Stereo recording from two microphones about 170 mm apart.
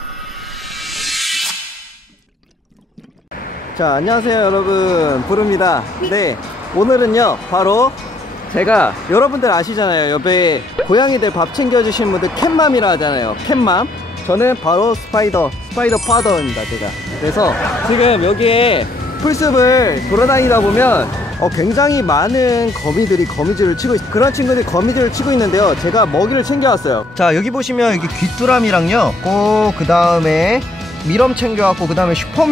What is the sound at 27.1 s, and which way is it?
Speech, centre (ahead or behind).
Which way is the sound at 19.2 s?
20° left (ahead or behind).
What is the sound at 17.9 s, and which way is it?
Speech, 35° left (ahead or behind).